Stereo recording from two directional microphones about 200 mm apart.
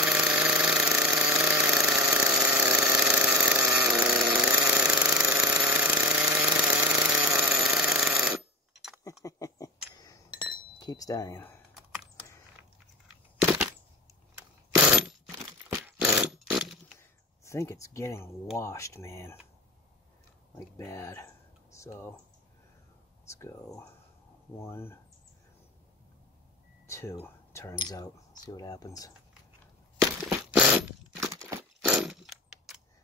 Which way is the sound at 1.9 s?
5° right (ahead or behind).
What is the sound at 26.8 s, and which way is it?
Speech, 15° left (ahead or behind).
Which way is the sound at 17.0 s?
15° left (ahead or behind).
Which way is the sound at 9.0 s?
15° left (ahead or behind).